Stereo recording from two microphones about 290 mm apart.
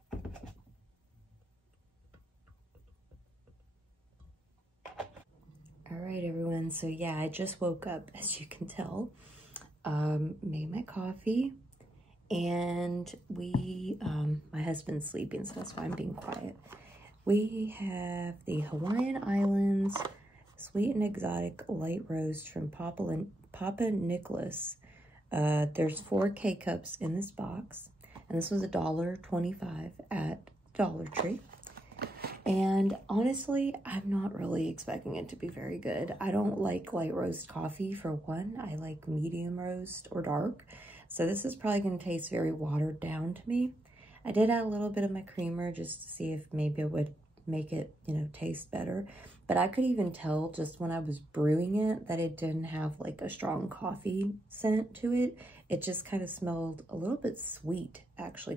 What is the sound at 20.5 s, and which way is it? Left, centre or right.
Speech, centre.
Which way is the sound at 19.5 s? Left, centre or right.
Centre.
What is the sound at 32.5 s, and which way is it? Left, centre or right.
Speech, centre.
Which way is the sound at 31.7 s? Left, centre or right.
Right.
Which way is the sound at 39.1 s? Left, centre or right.
Centre.